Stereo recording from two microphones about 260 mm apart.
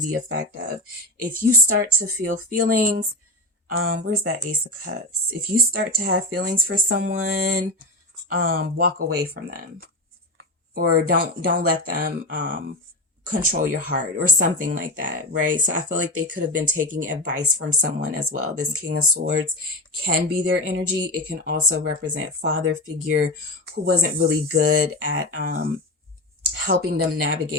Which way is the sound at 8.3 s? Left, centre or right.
Right.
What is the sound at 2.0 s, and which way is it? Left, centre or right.
Speech, right.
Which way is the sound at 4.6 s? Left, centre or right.
Right.